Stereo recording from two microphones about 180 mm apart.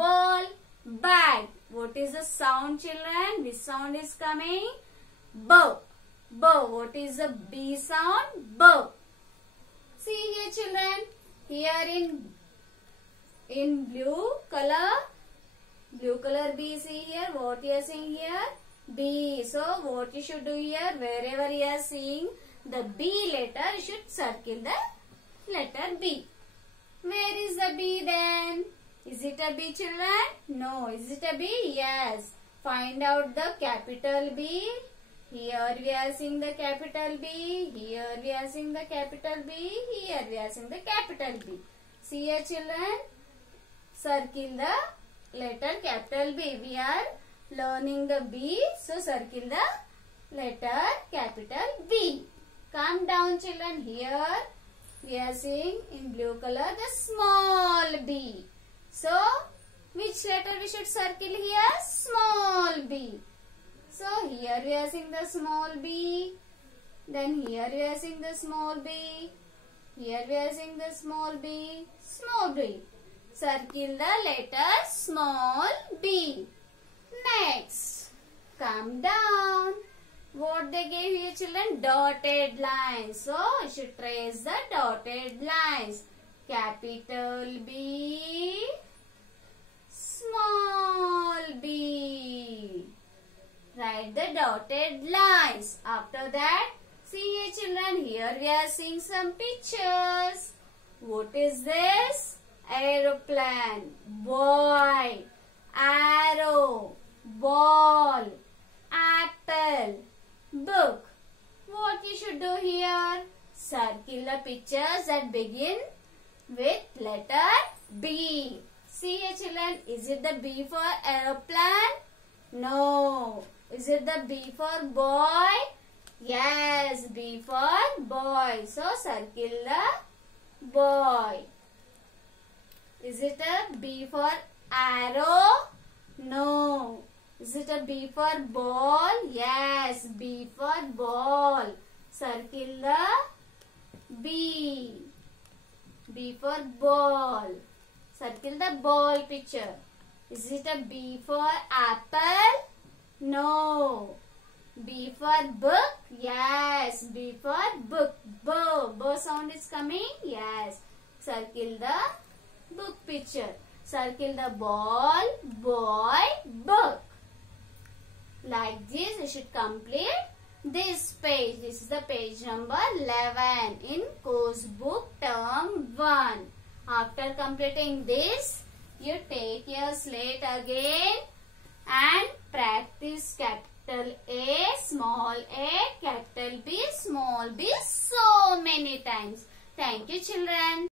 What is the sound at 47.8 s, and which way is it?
A child's voice, 10° left (ahead or behind).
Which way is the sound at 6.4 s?
10° left (ahead or behind).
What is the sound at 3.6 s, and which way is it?
A woman's voice, 10° left (ahead or behind).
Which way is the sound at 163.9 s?
15° left (ahead or behind).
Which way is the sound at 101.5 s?
10° left (ahead or behind).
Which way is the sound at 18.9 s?
15° left (ahead or behind).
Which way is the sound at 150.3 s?
15° left (ahead or behind).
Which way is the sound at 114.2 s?
15° left (ahead or behind).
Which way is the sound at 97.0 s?
15° left (ahead or behind).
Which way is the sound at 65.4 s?
10° left (ahead or behind).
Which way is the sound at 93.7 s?
15° left (ahead or behind).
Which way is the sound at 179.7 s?
15° left (ahead or behind).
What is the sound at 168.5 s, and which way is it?
A woman's voice, 10° left (ahead or behind).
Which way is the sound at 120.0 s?
15° left (ahead or behind).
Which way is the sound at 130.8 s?
10° left (ahead or behind).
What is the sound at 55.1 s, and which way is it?
A child's voice, 15° left (ahead or behind).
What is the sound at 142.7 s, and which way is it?
A woman's voice, 10° left (ahead or behind).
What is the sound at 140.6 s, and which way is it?
A woman's voice, 10° left (ahead or behind).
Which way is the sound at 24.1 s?
15° left (ahead or behind).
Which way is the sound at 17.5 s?
10° left (ahead or behind).